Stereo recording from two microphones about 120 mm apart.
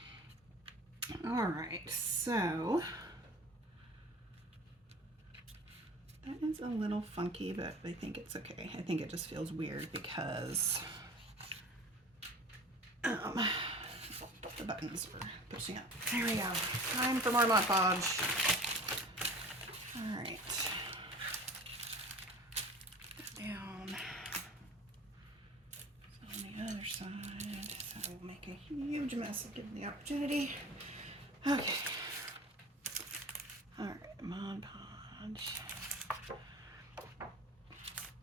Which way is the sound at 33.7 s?
30° right (ahead or behind).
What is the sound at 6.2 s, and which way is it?
Speech, 50° right (ahead or behind).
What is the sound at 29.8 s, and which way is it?
Speech, 65° right (ahead or behind).